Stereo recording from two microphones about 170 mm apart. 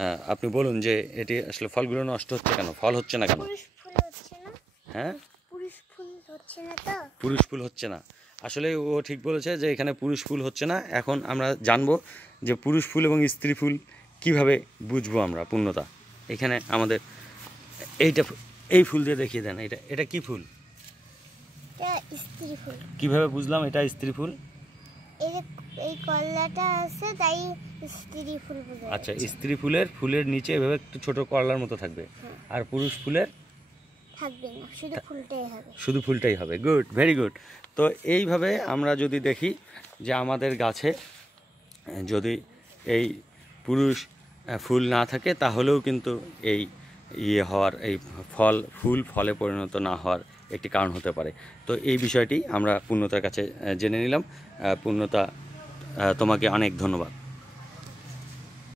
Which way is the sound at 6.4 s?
5° left (ahead or behind).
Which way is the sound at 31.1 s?
15° right (ahead or behind).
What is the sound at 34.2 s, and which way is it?
A child's voice, 50° right (ahead or behind).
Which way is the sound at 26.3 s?
20° right (ahead or behind).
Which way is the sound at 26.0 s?
40° right (ahead or behind).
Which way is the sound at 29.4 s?
5° right (ahead or behind).